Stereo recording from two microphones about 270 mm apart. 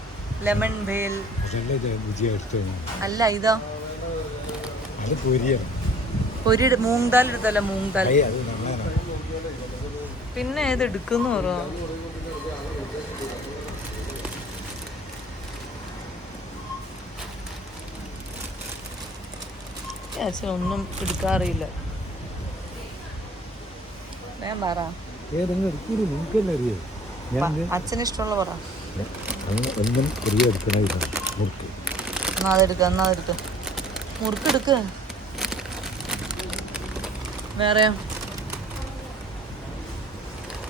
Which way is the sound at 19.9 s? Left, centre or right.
Centre.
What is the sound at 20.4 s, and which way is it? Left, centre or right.
Speech, centre.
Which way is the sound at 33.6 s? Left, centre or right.
Centre.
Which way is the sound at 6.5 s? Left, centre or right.
Centre.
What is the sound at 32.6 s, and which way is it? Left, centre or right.
Speech, centre.